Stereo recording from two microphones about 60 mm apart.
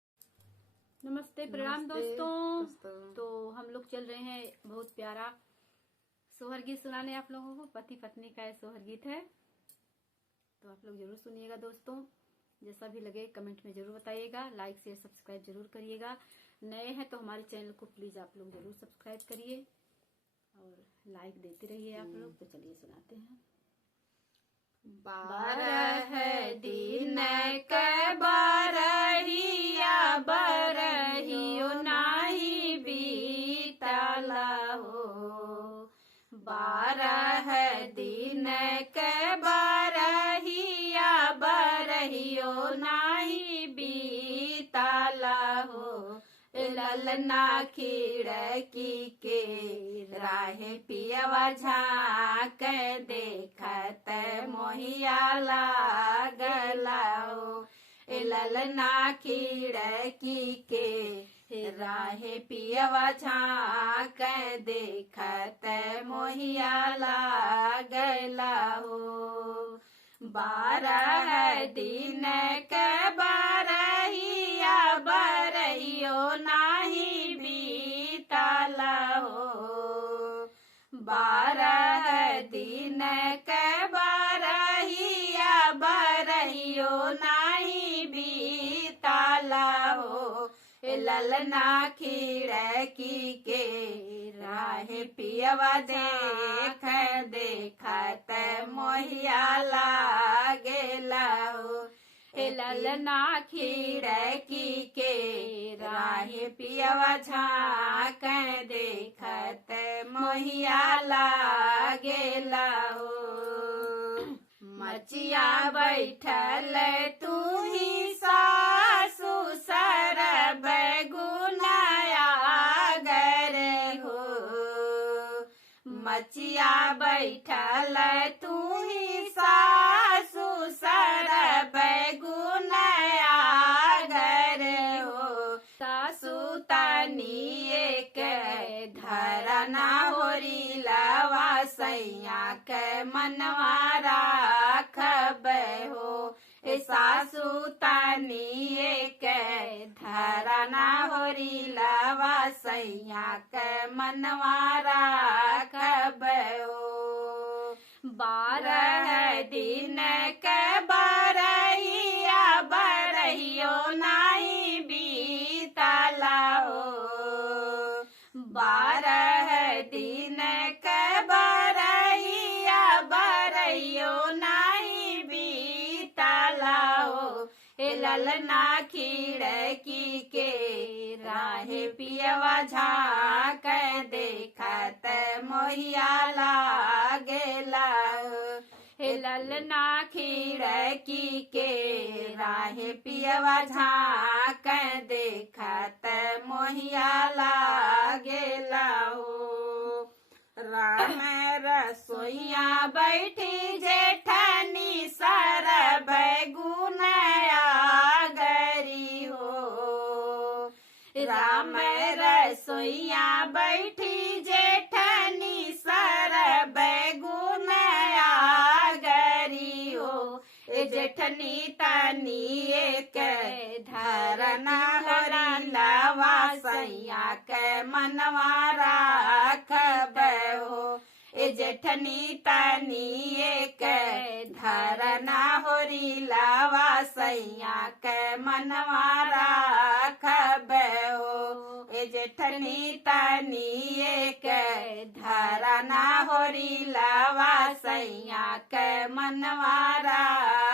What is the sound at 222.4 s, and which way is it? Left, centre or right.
Female singing, right.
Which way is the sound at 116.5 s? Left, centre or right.
Right.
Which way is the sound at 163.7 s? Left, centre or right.
Right.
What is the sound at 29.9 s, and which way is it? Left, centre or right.
Female singing, right.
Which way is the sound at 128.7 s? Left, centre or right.
Right.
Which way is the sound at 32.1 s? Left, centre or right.
Right.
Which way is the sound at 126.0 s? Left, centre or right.
Right.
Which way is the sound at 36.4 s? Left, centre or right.
Right.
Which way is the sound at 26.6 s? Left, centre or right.
Right.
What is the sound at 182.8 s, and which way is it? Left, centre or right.
Female singing, right.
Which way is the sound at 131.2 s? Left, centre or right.
Right.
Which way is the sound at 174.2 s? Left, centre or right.
Right.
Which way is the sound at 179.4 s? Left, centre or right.
Right.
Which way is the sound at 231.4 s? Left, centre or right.
Right.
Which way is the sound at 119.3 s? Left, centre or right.
Right.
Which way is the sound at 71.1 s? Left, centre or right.
Right.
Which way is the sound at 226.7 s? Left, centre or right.
Right.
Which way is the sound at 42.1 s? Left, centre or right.
Right.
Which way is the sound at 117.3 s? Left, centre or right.
Right.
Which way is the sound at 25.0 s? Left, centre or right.
Right.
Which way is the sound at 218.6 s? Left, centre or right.
Right.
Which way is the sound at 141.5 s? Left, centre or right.
Right.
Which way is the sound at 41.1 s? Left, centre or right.
Right.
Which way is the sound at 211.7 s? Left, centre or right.
Right.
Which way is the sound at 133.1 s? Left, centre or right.
Right.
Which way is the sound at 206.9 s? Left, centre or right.
Right.